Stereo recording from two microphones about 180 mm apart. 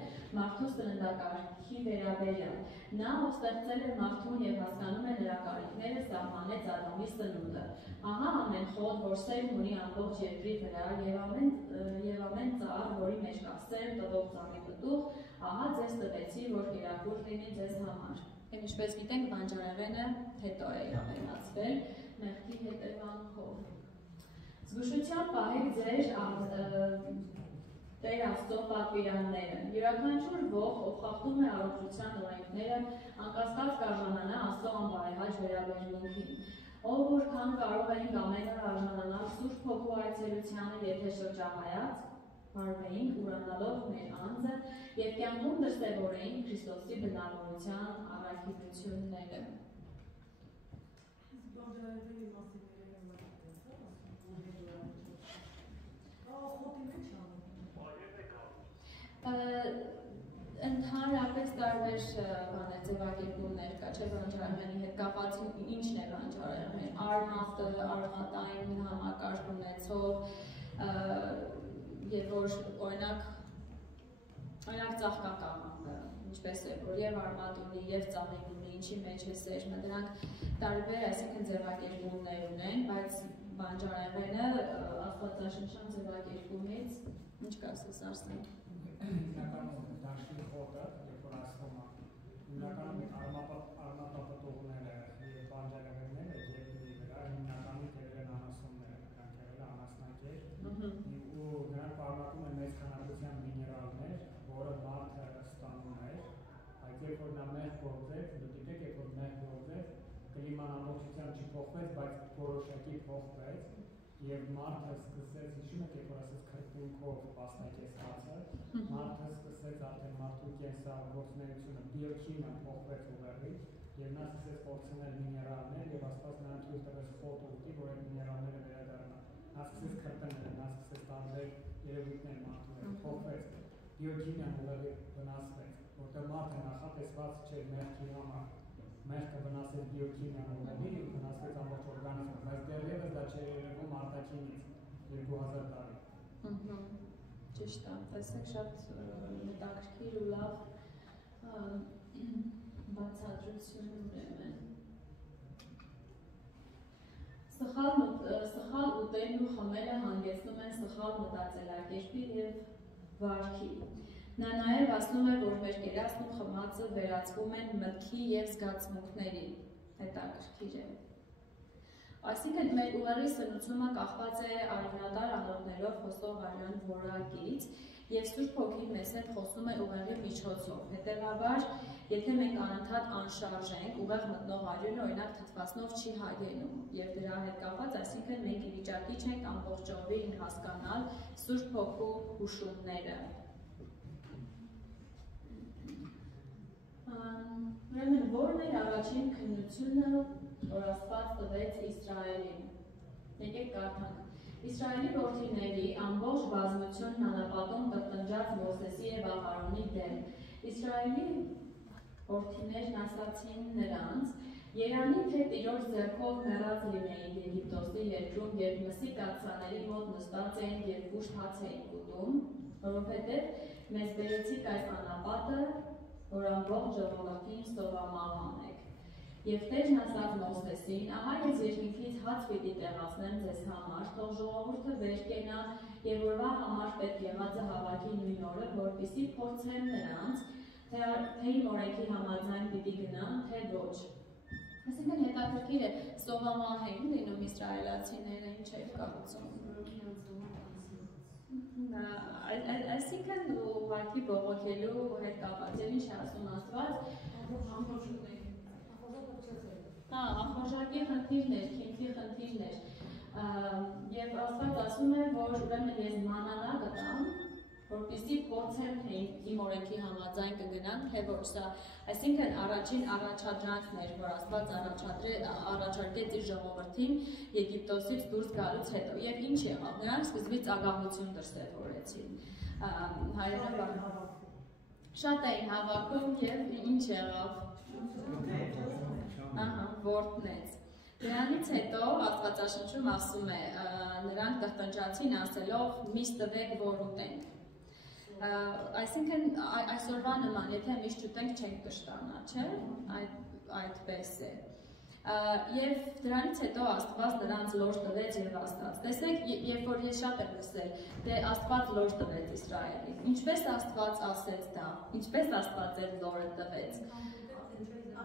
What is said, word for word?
մարդու սննդակարգի վերաբերյալ։ Նա ստեղծել է մարդուն և հասկանում է նրա կարիքները, սահմանեց Ադամի սնունդը։ Ահա ամեն խոտ, որ սերմ ունի ամբողջ երկրի վրա, և ամեն ծառ, որի մեջ կա սերմ, տվող ծառի պտուղ, ահա ձեզ տվեցի, որ կերակուր լինի ձեզ համար։ Եվ ինչպես գիտենք, բանջարեղենը հետո է իրականացվել մեղքի հետևանքով։ Զգուշությամբ պահեք ձեր Տեր Աստծո պատվիրանները։ Յուրաքանչյուր ոգ, ով խախտում է առողջության օրենքները, անկասկած կարժանանա Աստծո անբարեհաճ վերաբերմունքին։ Ով որքան կարող էինք ամենը արժանանալ Սուրբ Հոգու այցելությանը, եթե շրջահայաց վարվեինք ուրանալով մեր անձը և կյանքում դրսևորեինք Քրիստոսի բնավորության առաքինությունները։ Ընդհանրապես տարբեր բաներ ձևակերպումներ կա, չէ բանջարեղենի հետ կապված ինչն է բանջարեղեն, արմատը, արմատային համակարգ ունեցող և որ օրինակ օրինակ ծաղկակաղամբը, ինչպես է, որ և արմատ ունի, և ծաղիկ ունի, ինչի մեջ է սերմը, դրանք տարբեր, այսինքն ձևակերպումներ ունեն, բայց բանջարեղենը աստվածաշնչյան ձևակերպումից ինչ կասես Արսեն։ Հիմնականում դաշտի խոտը, երբ որ ասվում է, հիմնականում արմատապտուղները և բանջարեղենները երկրի վրա հիմնականում եղել են անասունները, նրանք եղել են անասնակեր ու նրանք պարունակում են մեծ քանակությամբ միներալներ, որը մարդը ստանում էր, բայց երբ որ նա մեղ գործեց, դու դիտեք, երբ որ մեղ գործեց, կլիման ամբողջությամբ չփոխվեց, բայց որոշակի փոխվեց և մարդը սկսեց, հիշում եք, երբ որ ասեց քրտինքով պաստակեց հացը, մարդը սկսեց արդեն մարդու կենսագործունեությունը, բիոքիմիան փոխվեց ուղեղից և նա սկսեց կորցնել միներալներ և Աստված նրան թույլ տվեց խոտ ուտի, որ այդ միներալները վերադառնան։ Նա սկսեց քրտնել, նա սկսեց տարբեր երևույթներ մարդու հետ, փոխվեց, բիոքիմիան ուղեղի վնասվեց, որտեղ մարդը նախատեսված չէր մեղքի համար, մեղքը վնասեց բիոքիմիան ուղեղի և վնասվեց ամբողջ օրգանիզմը, բայց դեռևս դա չէր երևում արտաքինից երկու հազար տարի։ Ճիշտ է, տեսեք շատ հետաքրքիր ու լավ բացատրություն ուրեմն։ Սխալ ուտելն ու խմելը հանգեցնում են սխալ մտածելակերպի և վարքի։ Նա նաև ասում է, որ մեր կերածն ու խմածը վերածվում են մտքի և զգացմունքների։ Հետաքրքիր է։ Այսինքն մեր ուղեղի սնուցումը կախված է արյունատար անոթներով խոսող արյան որակից և Սուրբ Հոգին մեզ հետ խոսում է ուղեղի միջոցով։ Հետևաբար, եթե մենք անընդհատ անշարժ ենք, ուղեղ մտնող արյունը օրինակ թթվասնով չի հագենում և դրա հետ կապված, այսինքն մենք ի վիճակի չենք ամբողջովին հասկանալ Սուրբ Հոգու հուշումները։ Ուրեմն որն էր առաջին քննությունը, որ Աստված տվեց Իսրայելին։ Եկեք կարդանք։ Իսրայելի որդիների ամբողջ բազմությունն անապատում տրտնջաց Մովսեսի և Ահարոնի դեմ։ Իսրայելի որդիներն ասացին նրանց. «Երանի թե Տիրոջ ձեռքով մեռած լինեին Եգիպտոսի երկրում, երբ մսի կաթսաների մոտ նստած էին և կուշտ հաց էին ուտում, որովհետև մեզ բերեցիք այս անապատը, որ ամբողջ ժողովրդին սովամահան եք։ Եվ Տերն ասաց Մովսեսին. ահա ես երկինքից հաց պիտի տեղացնեմ ձեզ համար, թող ժողովուրդը վեր կենա և օրվա համար պետք եղածը հավաքի նույն օրը, որպեսզի փորձեմ նրանց, թե իմ օրենքի համաձայն պիտի գնան, թե ոչ»։ Այսինքն հետաքրքիր է, սովամահ էին լինում իսրայելացիները, ինչ էր կառուցում։ Այսինքն ուղղակի բողոքելու հետ կապված, եւ ինչ է ասում Աստված, Հա, անխորժակի խնդիրներ, քինքի խնդիրներ, և Աստված ասում է, որ ուրեմն ես մանանա գտամ, որպեսզի փորձեմ, թե իմ օրենքի համաձայն կգնան, թե ոչ սա, այսինքն առաջին առաջադրանքն էր, որ Աստված առաջարկեց իր ժողովրդին Եգիպտոսից դուրս գալուց հետո, և ինչ եղավ, նրանք սկզբից ագահություն դրսևորեցին, հայրենական շատ էին հավաքում և ինչ եղավ, Ահա, որդնեց։ Դրանից հետո Աստվածաշնչում ասում է, նրանք տրտնջացին ասելով միշտ տվեք, որ ուտենք։ Այսինքն այսօրվա նման, եթե միշտ ուտենք չենք կշտանա, չէ՞, այդպես է։ Եվ դրանից հետո Աստված նրանց լոր տվեց և ասաց։ Տեսեք, երբ որ ես շատ եմ լսել, դե Աստված լոր տվեց Իսրայելին։ Ինչպես Աստված ասեց դա, ինչպես Աստված այդ լորը տվեց։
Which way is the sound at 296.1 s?
20° left (ahead or behind).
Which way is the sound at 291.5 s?
20° left (ahead or behind).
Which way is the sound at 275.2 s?
25° left (ahead or behind).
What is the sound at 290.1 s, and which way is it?
A woman's voice, 20° left (ahead or behind).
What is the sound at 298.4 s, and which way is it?
A woman's voice, 20° left (ahead or behind).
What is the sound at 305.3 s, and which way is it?
A woman's voice, 20° left (ahead or behind).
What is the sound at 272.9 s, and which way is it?
A woman's voice, 25° left (ahead or behind).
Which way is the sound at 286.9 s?
20° left (ahead or behind).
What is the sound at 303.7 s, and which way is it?
A woman's voice, 20° left (ahead or behind).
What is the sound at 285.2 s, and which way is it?
A woman's voice, 20° left (ahead or behind).